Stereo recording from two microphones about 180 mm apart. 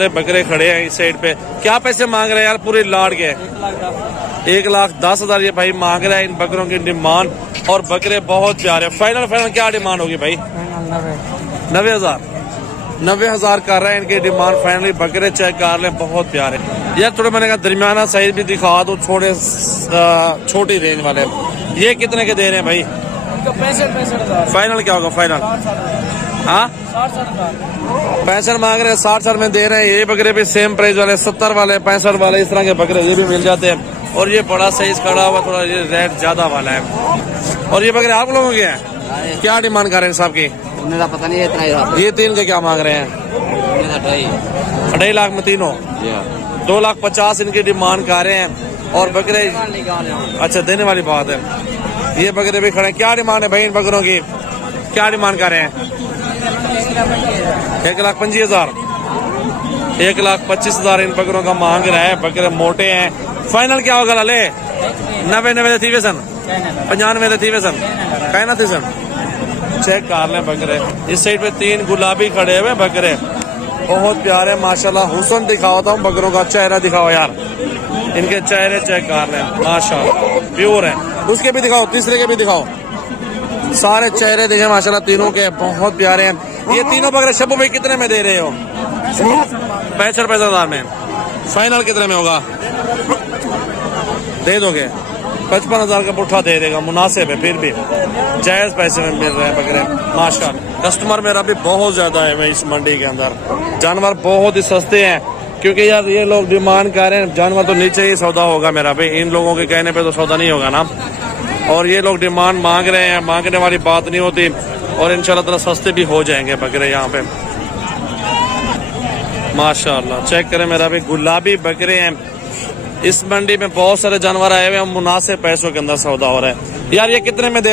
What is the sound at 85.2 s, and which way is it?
A man's voice, 20° left (ahead or behind).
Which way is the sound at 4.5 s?
15° left (ahead or behind).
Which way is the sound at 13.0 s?
20° left (ahead or behind).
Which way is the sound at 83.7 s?
15° left (ahead or behind).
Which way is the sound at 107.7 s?
10° left (ahead or behind).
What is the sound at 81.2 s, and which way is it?
Speech, 15° left (ahead or behind).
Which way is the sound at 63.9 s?
10° left (ahead or behind).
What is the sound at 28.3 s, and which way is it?
Speech, 15° left (ahead or behind).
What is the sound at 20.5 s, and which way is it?
A man's voice, 35° left (ahead or behind).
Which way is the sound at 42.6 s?
15° left (ahead or behind).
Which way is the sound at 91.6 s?
40° left (ahead or behind).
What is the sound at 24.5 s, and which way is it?
Speech, 10° left (ahead or behind).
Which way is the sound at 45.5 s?
15° left (ahead or behind).